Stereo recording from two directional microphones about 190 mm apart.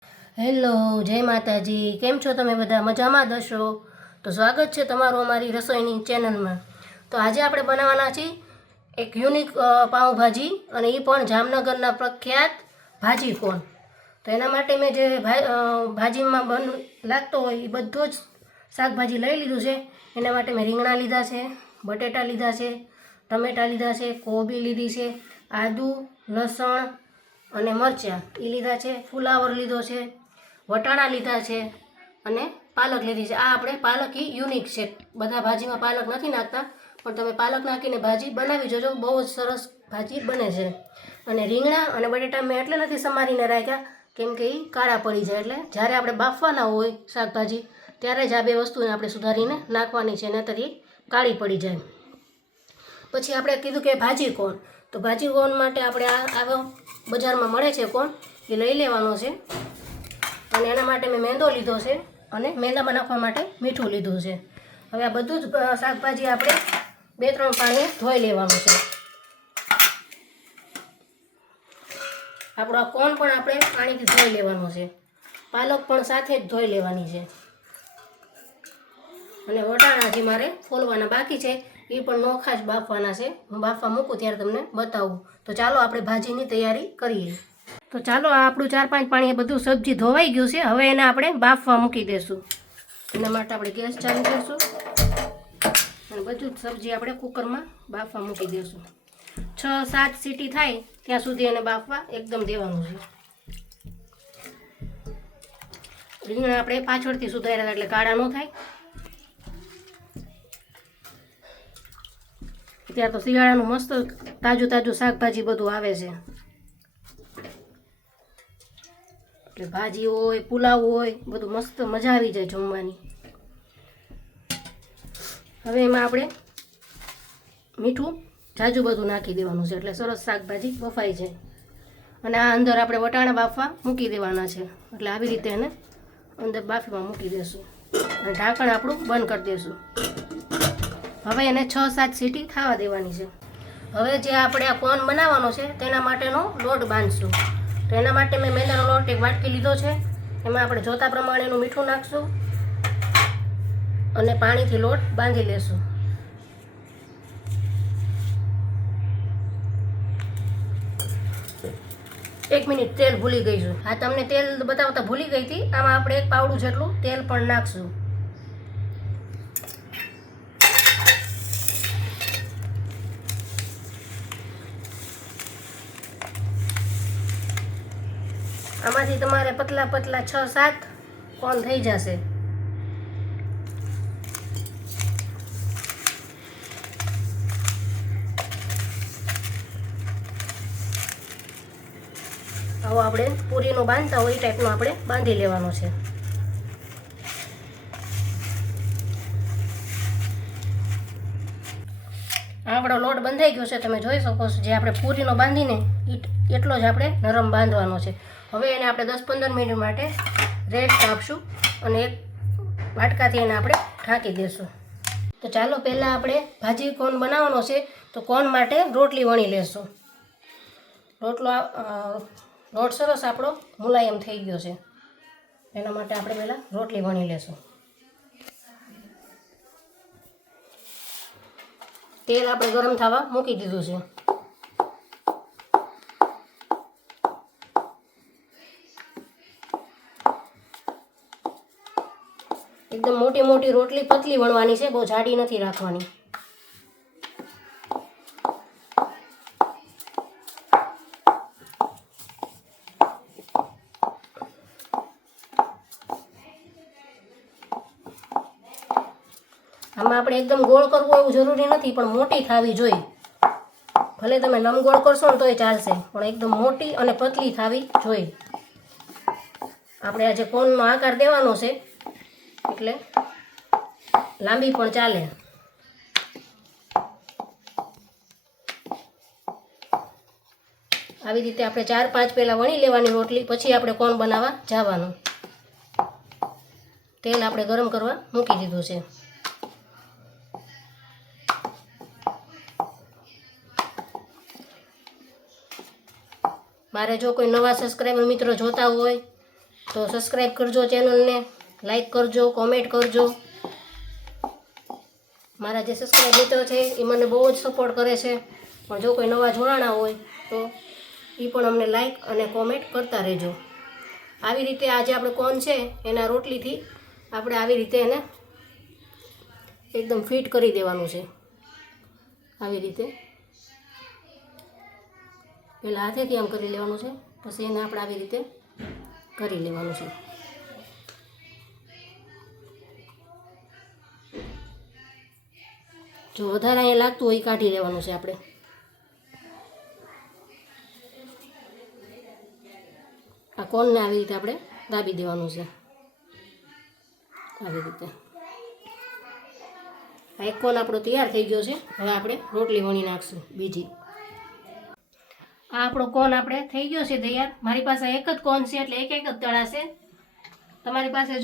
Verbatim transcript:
Hello, જય માતાજી. કેમ છો તમે બધા? મજામાં દશો? તો સ્વાગત છે તમારું અમારી રસોઈની ચેનલમાં. તો આજે આપણે બનાવવાના છીએ એક યુનિક પાઉંભાજી, અને એ પણ જામનગરના પ્રખ્યાત ભાજી કોણ. તો એના માટે મેં જે ભાજીમાં બન લાગતો હોય એ બધો જ શાકભાજી લઈ લીધું છે. એના માટે મેં રીંગણા લીધા છે, બટેટા લીધા છે, ટમેટાં લીધા છે, કોબી લીધી છે, આદું, લસણ અને મરચાં એ લીધા છે, ફુલાવર લીધો છે, વટાણા લીધા છે અને પાલક લીધી છે. આ આપણે પાલક એ યુનિક છે, બધા ભાજીમાં પાલક નથી નાખતા, પણ તમે પાલક નાખીને ભાજી બનાવી જોજો, બહુ જ સરસ ભાજી બને છે. અને રીંગણા અને બટેટા મેં એટલે નથી સમારીને રાખ્યા કેમ કે એ કાળા પડી જાય, એટલે જ્યારે આપણે બાફવાના હોય શાકભાજી ત્યારે જ આ બે વસ્તુને આપણે સુધારીને નાખવાની છે, નહીંતર એ કાળી પડી જાય. પછી આપણે કીધું કે ભાજી કોણ, તો ભાજી કોણ માટે આપણે આ આવો બજારમાં મળે છે કોણ, એ લઈ લેવાનો છે. અને એના માટે મેં મેંદો લીધો છે અને મેંદામાં નાખવા માટે મીઠું લીધું છે. હવે આ બધું જ શાકભાજી આપણે બે ત્રણ પાણી ધોઈ લેવાનું છે. આપણો આ કોણ પણ આપણે પાણીથી ધોઈ લેવાનો છે, પાલક પણ સાથે જ ધોઈ લેવાની છે. અને વટાણા જે મારે ફોલવાના બાકી છે એ પણ નોખા જ બાફવાના છે. હું બાફવા મૂકું ત્યારે તમને બતાવું. તો ચાલો આપણે ભાજીની તૈયારી કરીએ. તો ચાલો આ આપણું ચાર પાંચ પાણી બધું સબ્જી ધોવાઈ ગયું છે. હવે એને આપણે બાફવા મૂકી દઈશું. એના માટે આપણે ગેસ ચાલુ કરીશું અને બધું જ સબ્જી આપણે કુકરમાં બાફવા મૂકી દઈશું. છ સાત સીટી થાય ત્યાં સુધી એને બાફવા એકદમ દેવાનું છે. રીંગણા આપણે પાછળથી સુધાર્યા એટલે કાળા ન થાય. ત્યાં તો શિયાળાનું મસ્ત તાજું તાજું શાકભાજી બધું આવે છે, એટલે ભાજી હોય, પુલાવ હોય, બધું મસ્ત મજા આવી જાય જમવાની. હવે એમાં આપણે મીઠું જાજુ બધું નાખી દેવાનું છે, એટલે સરસ શાકભાજી બફાઈ જાય. અને આ અંદર આપણે વટાણા બાફવા મૂકી દેવાના છે, એટલે આવી રીતે એને અંદર બાફીમાં મૂકી દઈશું અને ઢાંકણ આપણું બંધ કરી દઈશું. હવે એને છ સાત સીટી થવા દેવાની છે. હવે જે આપણે આ કોન બનાવવાનો છે તેના માટેનો લોટ બાંધશું. તો એના માટે મેં મેંદાનો લોટ એક વાટકી લીધો છે. એમાં આપણે જોતા પ્રમાણેનું મીઠું નાખશું અને પાણીથી લોટ બાંધી લેશું. એક મિનિટ, તેલ ભૂલી ગઈ છું. હા, તમને તેલ બતાવતા ભૂલી ગઈ હતી. આમાં આપણે એક પાવડું જેટલું તેલ પણ નાખશું. આમાંથી તમારે પતલા પતલા છ સાત કોન થઈ જશે. આવો આપણે પૂરીનો બાંધતા હોય એ ટાઈપનો આપણે બાંધી લેવાનો છે. આપણો લોટ બંધાઈ ગયો છે, તમે જોઈ શકો છો. જે આપણે પૂરીનો બાંધીને એટલો જ આપણે નરમ બાંધવાનો છે. હવે એને આપણે દસ પંદર મિનિટ માટે રેસ્ટ આપશું અને એક વાટકાથી એને આપણે ઢાંકી દઈશું. તો ચાલો પહેલાં આપણે ભાજી કોન બનાવવાનો છે, તો કોન માટે રોટલી વણી લેશું. રોટલો લોટ સરસ આપણો મુલાયમ થઈ ગયો છે, એના માટે આપણે પહેલાં રોટલી વણી લેશું. તેલ આપણે ગરમ થવા મૂકી દીધું છે. એકદમ મોટી મોટી રોટલી પતલી વણવાની છે, બહુ જાડી નથી રાખવાની. આમાં આપણે એકદમ ગોળ કરવું એવું જરૂરી નથી, પણ મોટી થવી જોઈએ. ભલે તમે લંબગોળ કરશો ને તોય ચાલશે, પણ એકદમ મોટી અને પતલી થવી જોઈએ. આપણે આજે કોનનો આકાર દેવાનો છે એટલે લાંબી પણ ચાલે. આવી રીતે આપણે ચાર પાંચ પહેલાં વણી લેવાની રોટલી, પછી આપણે કોન બનાવવા જવાનું. તેલ આપણે ગરમ કરવા મૂકી દીધું છે. મારે જો કોઈ નવા સબસ્ક્રાઈબર મિત્રો જોતા હોય તો સબસ્ક્રાઈબ કરજો ચેનલને, લાઈક કરજો, કોમેન્ટ કરજો. મારા જે સબસ્ક્રાઈબ મિત્રો છે એ મને બહુ જ સપોર્ટ કરે છે, પણ જો કોઈ નવા જોડાણા હોય તો એ પણ અમને લાઈક અને કોમેન્ટ કરતા રહેજો. આવી રીતે આજે આપણે કોન છે એના રોટલીથી આપણે આવી રીતે એને એકદમ ફિટ કરી દેવાનું છે. આવી રીતે પહેલાં હાથેથી આમ કરી લેવાનું છે, પછી એને આપણે આવી રીતે કરી લેવાનું છે. જો વધારે અહીંયા લાગતું હોય કાઢી લેવાનું છે આપણે. આ કોનને આવી રીતે આપણે દાબી દેવાનું છે. આવી રીતે આ એક કોન આપણો તૈયાર થઈ ગયો છે. હવે આપણે રોટલી વણી નાખશું બીજી. આ આપણો કોન આપણે થઈ ગયો છે તૈયાર. મારી પાસે એક જ કોન છે એટલે એક એક જ તળાશે. તમારી પાસે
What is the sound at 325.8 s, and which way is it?
A woman's voice, 20° left (ahead or behind).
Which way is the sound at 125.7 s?
10° left (ahead or behind).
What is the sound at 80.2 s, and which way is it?
A woman's voice, 45° left (ahead or behind).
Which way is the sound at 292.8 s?
Centre (ahead or behind).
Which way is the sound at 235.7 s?
5° left (ahead or behind).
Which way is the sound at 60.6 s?
15° left (ahead or behind).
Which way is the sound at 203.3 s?
5° left (ahead or behind).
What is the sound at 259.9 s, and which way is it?
Speech, 5° left (ahead or behind).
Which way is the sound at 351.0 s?
15° right (ahead or behind).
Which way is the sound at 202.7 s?
5° left (ahead or behind).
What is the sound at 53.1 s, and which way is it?
A woman's voice, centre (ahead or behind).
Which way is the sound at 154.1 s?
Centre (ahead or behind).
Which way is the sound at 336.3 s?
25° left (ahead or behind).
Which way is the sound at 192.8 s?
Centre (ahead or behind).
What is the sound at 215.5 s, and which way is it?
Speech, 5° left (ahead or behind).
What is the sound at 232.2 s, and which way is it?
A woman's voice, 15° left (ahead or behind).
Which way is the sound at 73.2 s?
50° left (ahead or behind).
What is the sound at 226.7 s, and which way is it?
Speech, 5° left (ahead or behind).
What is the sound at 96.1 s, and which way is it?
A woman's voice, 5° right (ahead or behind).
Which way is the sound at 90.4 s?
5° right (ahead or behind).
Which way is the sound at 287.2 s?
Centre (ahead or behind).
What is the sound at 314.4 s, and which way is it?
Speech, centre (ahead or behind).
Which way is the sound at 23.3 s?
10° right (ahead or behind).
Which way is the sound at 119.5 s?
10° left (ahead or behind).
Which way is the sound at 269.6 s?
10° left (ahead or behind).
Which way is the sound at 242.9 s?
10° left (ahead or behind).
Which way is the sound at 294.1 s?
Centre (ahead or behind).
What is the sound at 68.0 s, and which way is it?
Dishes, 10° left (ahead or behind).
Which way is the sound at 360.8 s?
5° left (ahead or behind).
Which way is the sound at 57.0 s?
20° left (ahead or behind).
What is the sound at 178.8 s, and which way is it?
A woman's voice, 5° right (ahead or behind).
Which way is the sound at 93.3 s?
20° right (ahead or behind).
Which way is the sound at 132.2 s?
5° left (ahead or behind).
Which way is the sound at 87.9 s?
10° right (ahead or behind).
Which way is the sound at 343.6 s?
20° left (ahead or behind).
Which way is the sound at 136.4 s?
Centre (ahead or behind).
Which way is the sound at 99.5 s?
5° right (ahead or behind).